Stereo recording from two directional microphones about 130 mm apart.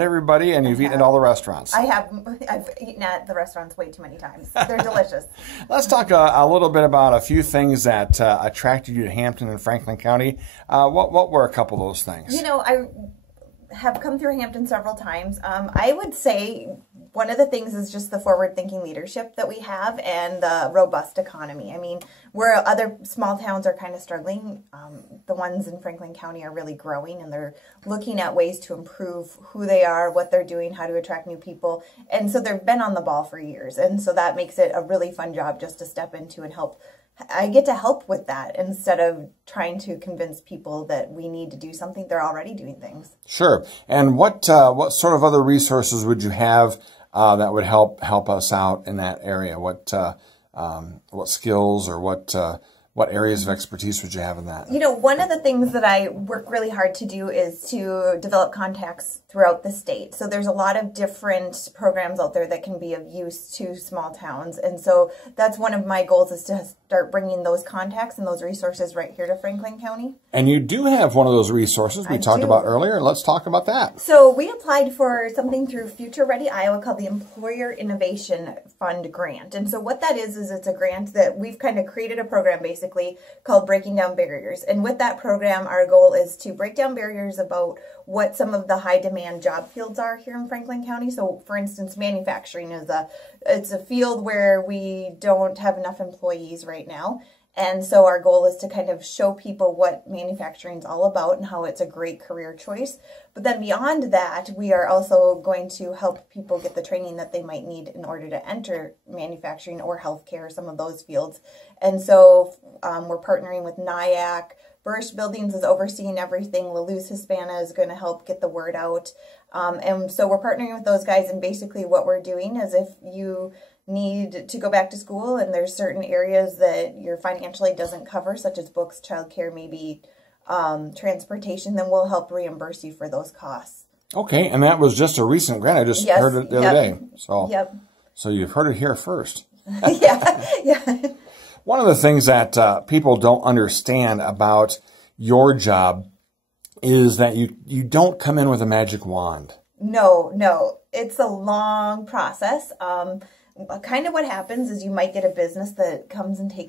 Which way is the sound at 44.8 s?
30° right (ahead or behind).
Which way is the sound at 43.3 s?
30° right (ahead or behind).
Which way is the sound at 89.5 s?
Centre (ahead or behind).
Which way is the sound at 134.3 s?
40° right (ahead or behind).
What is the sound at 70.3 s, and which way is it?
Speech, 40° right (ahead or behind).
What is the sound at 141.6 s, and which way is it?
Speech, 35° right (ahead or behind).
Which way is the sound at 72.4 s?
35° right (ahead or behind).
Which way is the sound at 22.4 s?
Centre (ahead or behind).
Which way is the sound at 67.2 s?
5° left (ahead or behind).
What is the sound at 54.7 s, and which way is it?
A woman's voice, centre (ahead or behind).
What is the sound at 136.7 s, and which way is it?
Speech, 40° right (ahead or behind).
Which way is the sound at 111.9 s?
Centre (ahead or behind).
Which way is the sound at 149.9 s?
Centre (ahead or behind).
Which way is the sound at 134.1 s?
40° right (ahead or behind).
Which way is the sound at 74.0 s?
5° left (ahead or behind).